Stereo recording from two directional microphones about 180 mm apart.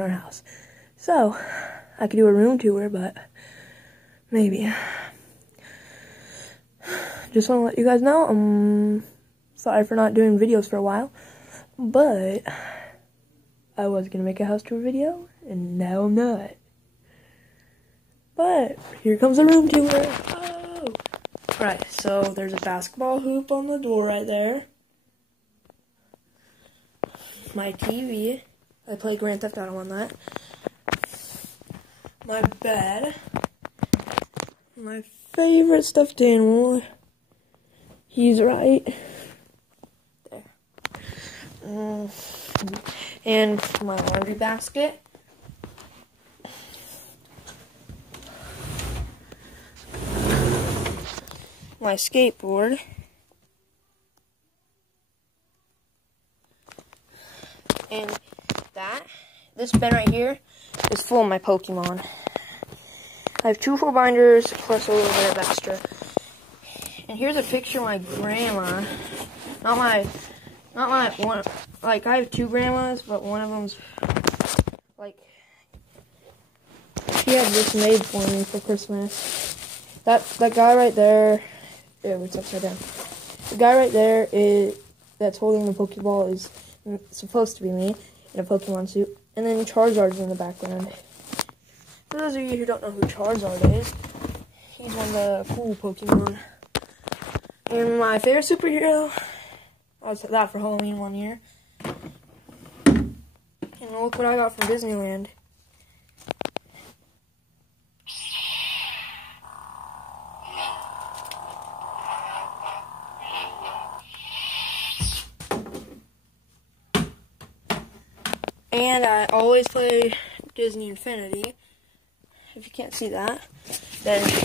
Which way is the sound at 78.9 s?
15° right (ahead or behind).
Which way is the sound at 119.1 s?
40° left (ahead or behind).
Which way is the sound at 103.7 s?
30° left (ahead or behind).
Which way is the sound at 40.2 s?
25° left (ahead or behind).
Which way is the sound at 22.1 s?
15° right (ahead or behind).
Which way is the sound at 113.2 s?
45° left (ahead or behind).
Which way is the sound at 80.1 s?
20° right (ahead or behind).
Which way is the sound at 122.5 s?
30° left (ahead or behind).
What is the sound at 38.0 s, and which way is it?
Speech, 35° left (ahead or behind).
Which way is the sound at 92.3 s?
10° right (ahead or behind).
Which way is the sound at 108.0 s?
45° left (ahead or behind).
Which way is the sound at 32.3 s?
45° left (ahead or behind).